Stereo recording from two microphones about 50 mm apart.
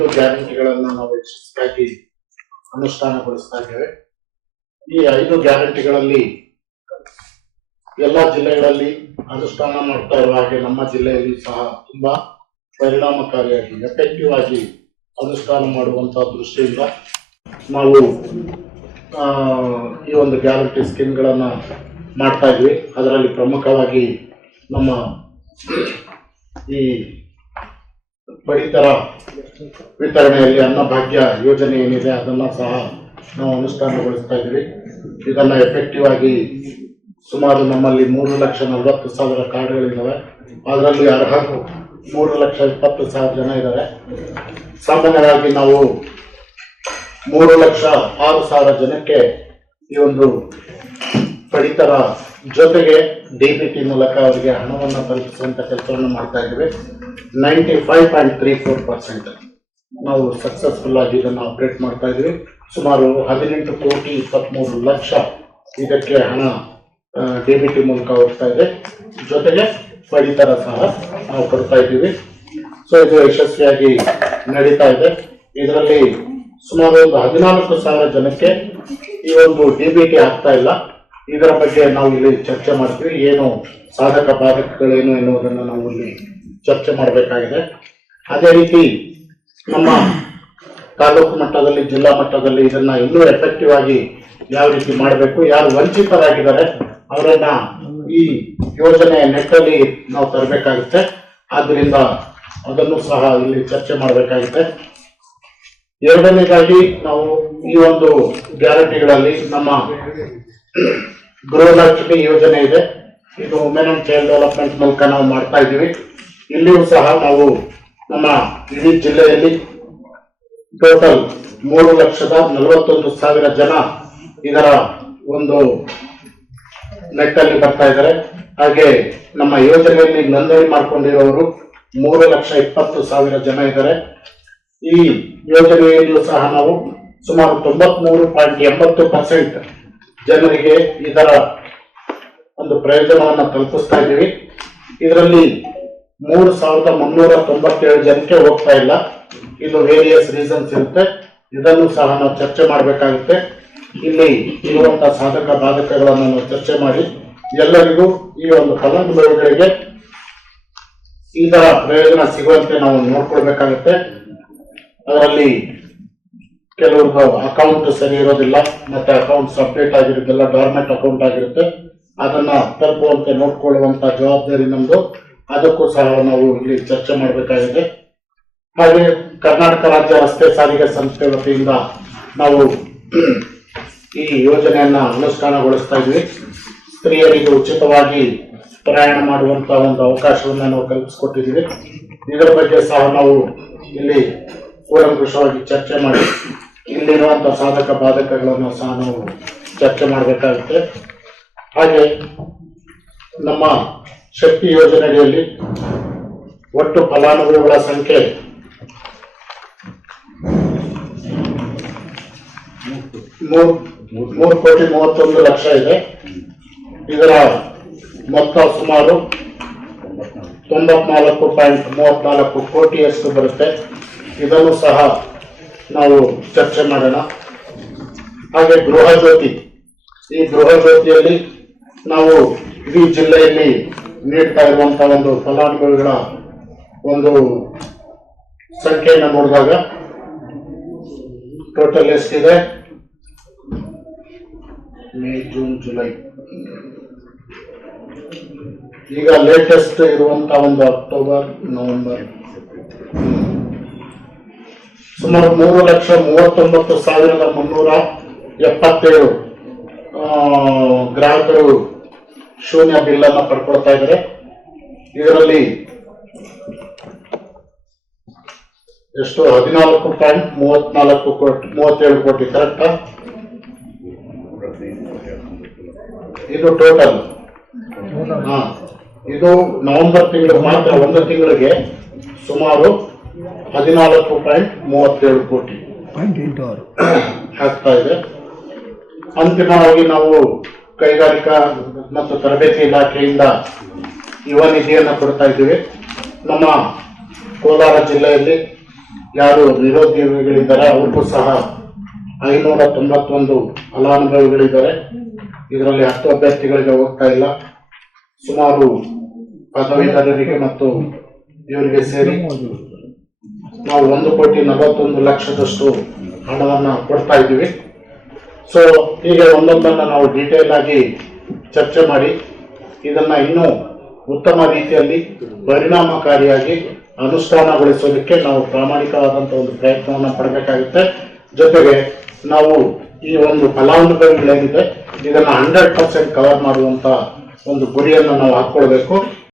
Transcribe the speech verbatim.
ಗ್ಯಾರಂಟಿಗಳನ್ನು ನಾವು ಯಶಸ್ವಿಯಾಗಿ ಅನುಷ್ಠಾನಗೊಳಿಸ್ತಾ ಇದ್ದೇವೆ. ಈ ಐದು ಗ್ಯಾರಂಟಿಗಳಲ್ಲಿ ಎಲ್ಲ ಜಿಲ್ಲೆಗಳಲ್ಲಿ ಅನುಷ್ಠಾನ ಮಾಡ್ತಾ ಇರುವ ಹಾಗೆ ನಮ್ಮ ಜಿಲ್ಲೆಯಲ್ಲಿ ಸಹ ತುಂಬಾ ಪರಿಣಾಮಕಾರಿಯಾಗಿ ಎಫೆಕ್ಟಿವ್ ಆಗಿ ಅನುಷ್ಠಾನ ಮಾಡುವಂತಹ ದೃಷ್ಟಿಯಿಂದ ನಾವು ಈ ಒಂದು ಗ್ಯಾರಂಟಿ ಸ್ಕೀಮ್ಗಳನ್ನ ಮಾಡ್ತಾ ಇದ್ವಿ. ಅದರಲ್ಲಿ ಪ್ರಮುಖವಾಗಿ ನಮ್ಮ ಈ ಪಡಿತರ ವಿತರಣೆಯಲ್ಲಿ ಅನ್ನಭಾಗ್ಯ ಯೋಜನೆ ಏನಿದೆ ಅದನ್ನ ಸಹ ನಾವು ಅನುಷ್ಠಾನಗೊಳಿಸ್ತಾ ಇದ್ವಿ. ಇದನ್ನ ಎಫೆಕ್ಟಿವ್ ಆಗಿ ಸುಮಾರು ನಮ್ಮಲ್ಲಿ ಮೂರು ಲಕ್ಷ ನಲವತ್ತು ಸಾವಿರ ಕಾರ್ಡ್ಗಳಿದ್ದಾವೆ. ಅದರಲ್ಲಿ ಅರ್ಹರು ಮೂರು ಲಕ್ಷ ಇಪ್ಪತ್ತು ಸಾವಿರ ಜನ ಇದ್ದಾರೆ. ಸಾಮಾನ್ಯವಾಗಿ ನಾವು ಮೂರು ಲಕ್ಷ ಆರು ಸಾವಿರ ಜನಕ್ಕೆ ಈ ಒಂದು ಪಡಿತರ ಜೊತೆಗೆ ಡಿ ಬಿ ಟಿ ಮೂಲಕ ಅವರಿಗೆ ಹಣವನ್ನು ತಲುಪಿಸುವಂತ ಕೆಲಸವನ್ನು ಮಾಡ್ತಾ ಇದ್ದೀವಿ. Ninety five point three four percent ನಾವು ಸಕ್ಸಸ್ಫುಲ್ ಆಗಿ ಇದನ್ನು ಅಪ್ಡೇಟ್ ಮಾಡ್ತಾ ಇದ್ವಿ. ಸುಮಾರು ಹದಿನೆಂಟು ಕೋಟಿ ಇಪ್ಪತ್ತ್ಮೂರು ಲಕ್ಷ ಇದಕ್ಕೆ ಹಣ ಡಿ ಬಿ ಟಿ ಮೂಲಕ ಹೋಗ್ತಾ ಇದೆ. ಜೊತೆಗೆ ಪಡಿತರ ಸಹ ನಾವು ಕೊಡ್ತಾ ಇದ್ದೀವಿ. ಸೊ ಇದು ಯಶಸ್ವಿಯಾಗಿ ನಡೀತಾ ಇದೆ. ಇದರಲ್ಲಿ ಸುಮಾರು ಒಂದು ಹದಿನಾಲ್ಕು ಸಾವಿರ ಜನಕ್ಕೆ ಈ ಒಂದು ಡಿ ಬಿ ಟಿ ಆಗ್ತಾ ಇಲ್ಲ. ಇದರ ಬಗ್ಗೆ ನಾವು ಇಲ್ಲಿ ಚರ್ಚೆ ಮಾಡ್ತೀವಿ. ಏನು ಸಾಧಕ ಬಾಧಕಗಳೇನು ಎನ್ನುವುದನ್ನು ನಾವು ಇಲ್ಲಿ ಚರ್ಚೆ ಮಾಡಬೇಕಾಗಿದೆ. ಅದೇ ರೀತಿ ನಮ್ಮ ತಾಲೂಕು ಮಟ್ಟದಲ್ಲಿ, ಜಿಲ್ಲಾ ಮಟ್ಟದಲ್ಲಿ ಇದನ್ನ ಇನ್ನೂ ಎಫೆಕ್ಟಿವ್ ಆಗಿ ಯಾವ ರೀತಿ ಮಾಡಬೇಕು, ಯಾರು ವಂಚಿತರಾಗಿದ್ದಾರೆ ಅವರನ್ನ ಈ ಯೋಜನೆಯ ನೆಟ್ಟಲ್ಲಿ ನಾವು ತರಬೇಕಾಗುತ್ತೆ. ಆದ್ದರಿಂದ ಅದನ್ನು ಸಹ ಇಲ್ಲಿ ಚರ್ಚೆ ಮಾಡಬೇಕಾಗುತ್ತೆ. ಎರಡನೇದಾಗಿ ನಾವು ಈ ಒಂದು ಗ್ಯಾರಂಟಿಗಳಲ್ಲಿ ನಮ್ಮ ಗೃಹಲಕ್ಷ್ಮಿ ಯೋಜನೆ ಇದೆ. ಇದು ವುಮೆನ್ ಅಂಡ್ ಚೈಲ್ಡ್ ಡೆವಲಪ್ಮೆಂಟ್ ಮೂಲಕ ನಾವು ಮಾಡ್ತಾ ಇದ್ದೀವಿ. ಇಲ್ಲಿಯೂ ಸಹ ನಾವು ನಮ್ಮ ಇಡೀ ಜಿಲ್ಲೆಯಲ್ಲಿ ಟೋಟಲ್ ಮೂರು ಲಕ್ಷದ ನಲವತ್ತೊಂದು ಸಾವಿರ ಜನ ಇದರ ಒಂದು ನೆಟ್ಟಲ್ಲಿ ಬರ್ತಾ ಇದ್ದಾರೆ. ಹಾಗೆ ನಮ್ಮ ಯೋಜನೆಯಲ್ಲಿ ನೋಂದಣಿ ಮಾಡಿಕೊಂಡಿರೋರು ಮೂರು ಲಕ್ಷ ಇಪ್ಪತ್ತು ಸಾವಿರ ಜನ ಇದ್ದಾರೆ. ಈ ಯೋಜನೆಯಲ್ಲಿಯೂ ಸಹ ನಾವು ಸುಮಾರು ತೊಂಬತ್ಮೂರು ಪಾಯಿಂಟ್ ಎಂಬತ್ತು ಪರ್ಸೆಂಟ್ ಜನರಿಗೆ ಇದರ ಒಂದು ಪ್ರಯೋಜನವನ್ನು ತಲುಪಿಸ್ತಾ ಇದ್ದೀವಿ. ಇದರಲ್ಲಿ ಮೂರು ಸಾವಿರದ ಮುನ್ನೂರ ತೊಂಬತ್ತೇಳು ಜನಕ್ಕೆ ಹೋಗ್ತಾ ಇಲ್ಲ. ಇದು ವೇರಿಯಸ್ ರೀಸನ್ಸ್ ಇರುತ್ತೆ. ಇದನ್ನು ಸಹ ನಾವು ಚರ್ಚೆ ಮಾಡಬೇಕಾಗುತ್ತೆ. ಇಲ್ಲಿ ಇರುವಂತಹ ಸಾಧಕ ಬಾಧಕಗಳನ್ನು ನಾವು ಚರ್ಚೆ ಮಾಡಿ ಎಲ್ಲರಿಗೂ ಈ ಒಂದು ಫಲಾನುಭವಿಗಳಿಗೆ ಇದರ ಪ್ರಯೋಜನ ಸಿಗುವಂತೆ ನಾವು ನೋಡ್ಕೊಳ್ಬೇಕಾಗುತ್ತೆ. ಅದರಲ್ಲಿ ಕೆಲವ್ರದ್ದು ಅಕೌಂಟ್ ಸರಿ ಇರೋದಿಲ್ಲ, ಮತ್ತೆ ಅಕೌಂಟ್ಸ್ ಅಪ್ಡೇಟ್ ಆಗಿರೋದಿಲ್ಲ, ಡಾರ್ಮೆಂಟ್ ಅಕೌಂಟ್ ಆಗಿರುತ್ತೆ. ಅದನ್ನ ತಲುಪುವಂತೆ ನೋಡ್ಕೊಳ್ಳುವಂತ ಜವಾಬ್ದಾರಿ ನಮ್ದು. ಅದಕ್ಕೂ ಸಹ ನಾವು ಇಲ್ಲಿ ಚರ್ಚೆ ಮಾಡಬೇಕಾಗಿದೆ. ಹಾಗೆ ಕರ್ನಾಟಕ ರಾಜ್ಯ ರಸ್ತೆ ಸಾರಿಗೆ ಸಂಸ್ಥೆ ವತಿಯಿಂದ ನಾವು ಈ ಯೋಜನೆಯನ್ನ ಅನುಷ್ಠಾನಗೊಳಿಸ್ತಾ ಇದ್ವಿ. ಸ್ತ್ರೀಯರಿಗೆ ಉಚಿತವಾಗಿ ಪ್ರಯಾಣ ಮಾಡುವಂತ ಒಂದು ಅವಕಾಶವನ್ನ ನಾವು ಕಲ್ಪಿಸಿಕೊಟ್ಟಿದ್ದೀವಿ. ಇದರ ಬಗ್ಗೆ ಸಹ ನಾವು ಇಲ್ಲಿ ಕೂಲಂಕುಷವಾಗಿ ಚರ್ಚೆ ಮಾಡಿ ಇಲ್ಲಿರುವಂತಹ ಸಾಧಕ ಬಾಧಕಗಳನ್ನು ಸಹ ನಾವು ಚರ್ಚೆ ಮಾಡಬೇಕಾಗುತ್ತೆ. ಹಾಗೆ ನಮ್ಮ ಶಕ್ತಿ ಯೋಜನೆಯಲ್ಲಿ ಒಟ್ಟು ಫಲಾನುಭವಿಗಳ ಸಂಖ್ಯೆ ಮೂರು ಕೋಟಿ ಮೂವತ್ತೊಂದು ಲಕ್ಷ ಇದೆ. ಇದರ ಮೊತ್ತ ಸುಮಾರು ತೊಂಬತ್ನಾಲ್ಕು ಪಾಯಿಂಟ್ ಮೂವತ್ನಾಲ್ಕು ಕೋಟಿಯಷ್ಟು ಬರುತ್ತೆ. ಇದನ್ನು ಸಹ ನಾವು ಚರ್ಚೆ ಮಾಡೋಣ. ಹಾಗೆ ಗೃಹ ಜ್ಯೋತಿ, ಈ ಗೃಹ ಜ್ಯೋತಿಯಲ್ಲಿ ನಾವು ಇಡೀ ಜಿಲ್ಲೆಯಲ್ಲಿ ನೀಡ್ತಾ ಇರುವಂತಹ ಒಂದು ಫಲಾನುಭವಿಗಳ ಒಂದು ಸಂಖ್ಯೆಯನ್ನು ನೋಡಿದಾಗ ಟೋಟಲ್ ಎಷ್ಟಿದೆ? ಮೇ, ಜೂನ್, ಜುಲೈ, ಈಗ ಲೇಟೆಸ್ಟ್ ಇರುವಂತಹ ಒಂದು ಅಕ್ಟೋಬರ್, ನವೆಂಬರ್, ಸುಮಾರು ಮೂರು ಲಕ್ಷ ಮೂವತ್ತೊಂಬತ್ತು ಸಾವಿರದ ಮುನ್ನೂರ ಎಪ್ಪತ್ತೇಳು ಗ್ರಾಹಕರು ಶೂನ್ಯ ಬಿಲ್ ಅನ್ನು ಪಡ್ಕೊಳ್ತಾ ಇದ್ದಾರೆ. ಇದರಲ್ಲಿ ಎಷ್ಟು? ಹದಿನಾಲ್ಕು ಪಾಯಿಂಟ್ ಮೂವತ್ನಾಲ್ಕು ಕೋಟಿ ಮೂವತ್ತೇಳು ಕೋಟಿ ಕರೆಕ್ಟಾ? ಇದು ಟೋಟಲ್. ಹಾ, ಇದು ನವೆಂಬರ್ ತಿಂಗಳು ಮಾತ್ರ, ಒಂದು ತಿಂಗಳಿಗೆ ಸುಮಾರು ಹದಿನಾಲ್ಕು ಪಾಯಿಂಟ್ ಮೂವತ್ತೇಳು ಕೋಟಿ ಆಗ್ತಾ ಇದೆ. ಅಂತಿಮವಾಗಿ ನಾವು ಕೈಗಾರಿಕಾ ಮತ್ತು ತರಬೇತಿ ಇಲಾಖೆಯಿಂದ ಯುವ ನಿಧಿಯನ್ನು ಕೊಡ್ತಾ ಇದ್ದೀವಿ. ನಮ್ಮ ಕೋಲಾರ ಜಿಲ್ಲೆಯಲ್ಲಿ ಯಾರು ನಿರುದ್ಯೋಗಿಗಳಿದ್ದಾರೆ ಅವ್ರಿಗೂ ಸಹ ಐನೂರ ತೊಂಬತ್ತೊಂದು ಫಲಾನುಭವಿಗಳಿದ್ದಾರೆ. ಇದರಲ್ಲಿ ಹತ್ತು ಅಭ್ಯರ್ಥಿಗಳಿಗೆ ಹೋಗ್ತಾ ಇಲ್ಲ, ಸುಮಾರು ಪದವೀಧರರಿಗೆ ಮತ್ತು ಇವರಿಗೆ ಸೇರಿ ನಾವು ಒಂದು ಕೋಟಿ ನಲವತ್ತೊಂದು ಲಕ್ಷದಷ್ಟು ಹಣವನ್ನು ಕೊಡ್ತಾ ಇದ್ದೀವಿ. ಸೊ ಹೀಗೆ ಒಂದೊಂದನ್ನು ನಾವು ಡೀಟೇಲ್ ಆಗಿ ಚರ್ಚೆ ಮಾಡಿ ಇದನ್ನ ಇನ್ನೂ ಉತ್ತಮ ರೀತಿಯಲ್ಲಿ ಪರಿಣಾಮಕಾರಿಯಾಗಿ ಅನುಷ್ಠಾನಗೊಳಿಸೋದಕ್ಕೆ ನಾವು ಪ್ರಾಮಾಣಿಕವಾದಂಥ ಒಂದು ಪ್ರಯತ್ನವನ್ನು ಪಡಬೇಕಾಗುತ್ತೆ. ಜೊತೆಗೆ ನಾವು ಈ ಒಂದು ಫಲಾನುಭವಿಗಳೇನಿದೆ ಇದನ್ನ ಹಂಡ್ರೆಡ್ ಪರ್ಸೆಂಟ್ ಕವರ್ ಮಾಡುವಂತ ಒಂದು ಗುರಿಯನ್ನು ನಾವು ಹಾಕೊಳ್ಬೇಕು.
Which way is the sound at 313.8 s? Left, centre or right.
Centre.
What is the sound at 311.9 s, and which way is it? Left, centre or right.
A man's voice, centre.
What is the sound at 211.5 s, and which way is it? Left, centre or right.
Thump, centre.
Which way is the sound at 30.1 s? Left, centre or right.
Centre.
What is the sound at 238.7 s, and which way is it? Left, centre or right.
A man's voice, centre.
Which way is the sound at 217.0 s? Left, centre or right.
Centre.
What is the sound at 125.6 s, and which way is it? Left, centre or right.
A man's voice, centre.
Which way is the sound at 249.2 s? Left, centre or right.
Centre.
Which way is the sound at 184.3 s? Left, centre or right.
Centre.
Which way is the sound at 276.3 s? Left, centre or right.
Centre.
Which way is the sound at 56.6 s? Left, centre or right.
Centre.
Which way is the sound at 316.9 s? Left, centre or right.
Centre.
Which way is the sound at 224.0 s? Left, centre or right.
Centre.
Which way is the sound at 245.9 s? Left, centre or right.
Centre.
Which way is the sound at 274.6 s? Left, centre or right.
Centre.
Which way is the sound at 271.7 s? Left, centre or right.
Centre.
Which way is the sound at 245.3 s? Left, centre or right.
Centre.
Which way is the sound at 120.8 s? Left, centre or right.
Centre.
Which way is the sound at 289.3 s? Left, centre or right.
Centre.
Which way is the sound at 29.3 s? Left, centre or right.
Centre.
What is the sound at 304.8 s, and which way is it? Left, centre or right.
A man's voice, centre.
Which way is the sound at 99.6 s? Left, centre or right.
Centre.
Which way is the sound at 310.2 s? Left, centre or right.
Centre.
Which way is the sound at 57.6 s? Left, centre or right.
Centre.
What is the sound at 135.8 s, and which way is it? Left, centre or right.
A man's voice, centre.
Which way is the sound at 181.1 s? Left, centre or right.
Left.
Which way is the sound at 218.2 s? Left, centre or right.
Centre.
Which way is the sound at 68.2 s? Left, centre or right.
Centre.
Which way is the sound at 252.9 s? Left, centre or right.
Centre.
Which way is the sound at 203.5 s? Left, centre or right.
Centre.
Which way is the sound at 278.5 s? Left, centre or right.
Centre.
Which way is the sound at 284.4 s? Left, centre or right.
Centre.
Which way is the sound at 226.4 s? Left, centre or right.
Centre.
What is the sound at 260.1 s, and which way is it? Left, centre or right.
A man's voice, centre.